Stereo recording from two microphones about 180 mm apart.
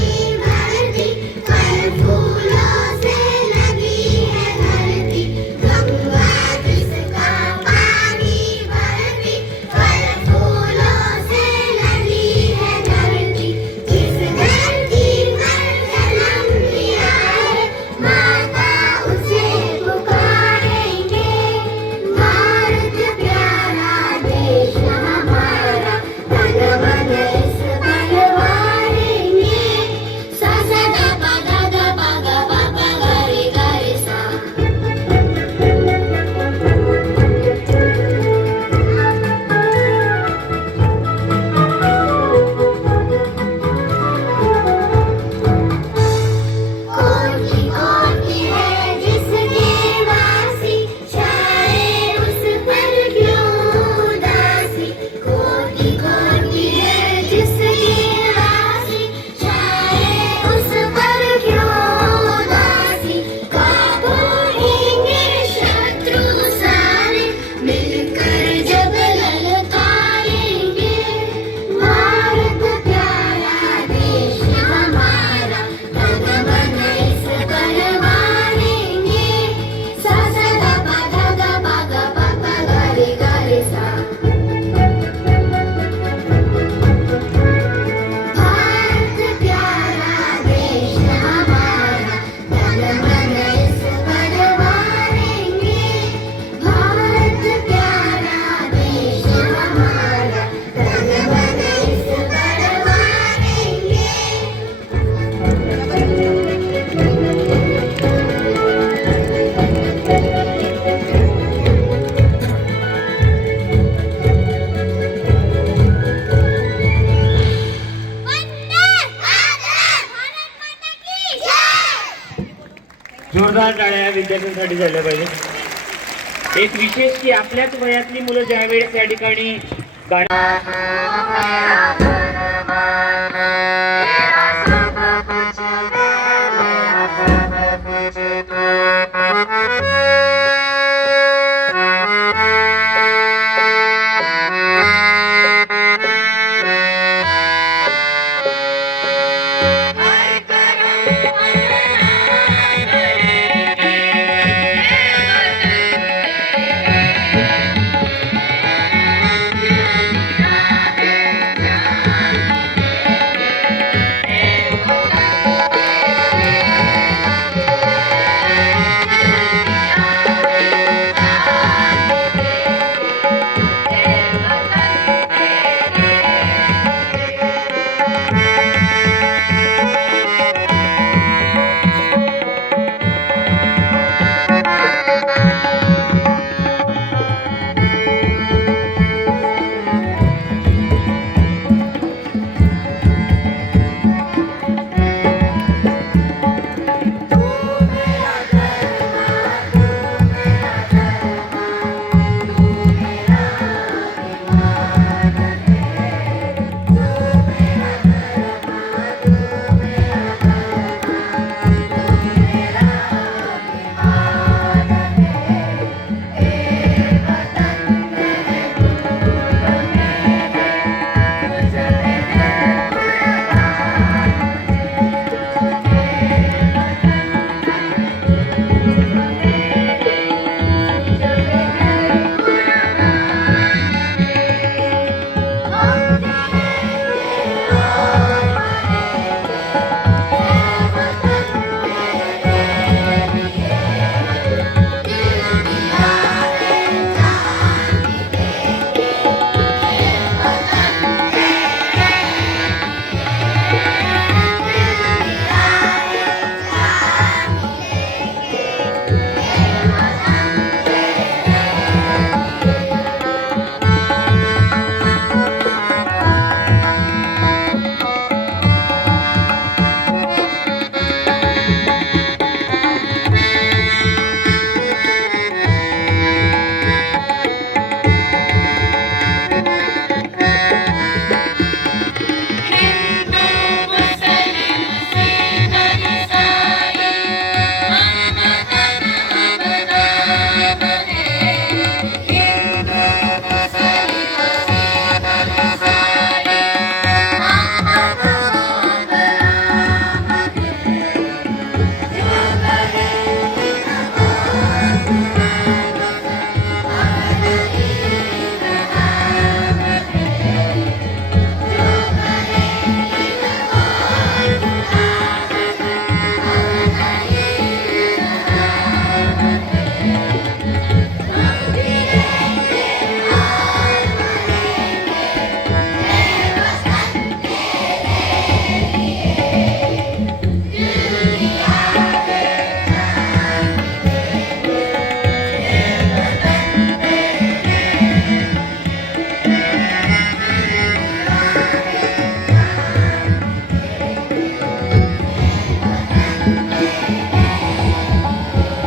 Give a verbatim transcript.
जोरदार टाळ्या विद्यार्थ्यांसाठी झाल्या पाहिजे। एक विशेष की आपल्याच वयातली मुलं ज्यावेळेस या ठिकाणी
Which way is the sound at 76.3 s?
30° left (ahead or behind).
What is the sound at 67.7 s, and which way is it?
Music, 60° right (ahead or behind).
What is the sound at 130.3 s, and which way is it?
Music, 5° left (ahead or behind).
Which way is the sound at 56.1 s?
50° left (ahead or behind).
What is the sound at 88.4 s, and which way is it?
Music, 20° left (ahead or behind).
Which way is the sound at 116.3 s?
60° right (ahead or behind).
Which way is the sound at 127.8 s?
50° left (ahead or behind).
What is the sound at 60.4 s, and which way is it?
Music, 5° left (ahead or behind).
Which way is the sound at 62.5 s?
25° right (ahead or behind).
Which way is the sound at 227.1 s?
60° right (ahead or behind).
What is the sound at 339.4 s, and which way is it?
Tabla, 45° left (ahead or behind).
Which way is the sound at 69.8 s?
30° right (ahead or behind).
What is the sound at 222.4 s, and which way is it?
Music, centre (ahead or behind).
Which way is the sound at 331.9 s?
55° left (ahead or behind).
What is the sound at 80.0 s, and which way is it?
Music, 30° left (ahead or behind).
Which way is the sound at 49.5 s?
25° left (ahead or behind).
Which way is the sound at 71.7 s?
10° right (ahead or behind).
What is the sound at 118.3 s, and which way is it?
Music, 5° right (ahead or behind).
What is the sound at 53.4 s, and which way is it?
Music, 55° left (ahead or behind).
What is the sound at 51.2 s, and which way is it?
Music, 40° left (ahead or behind).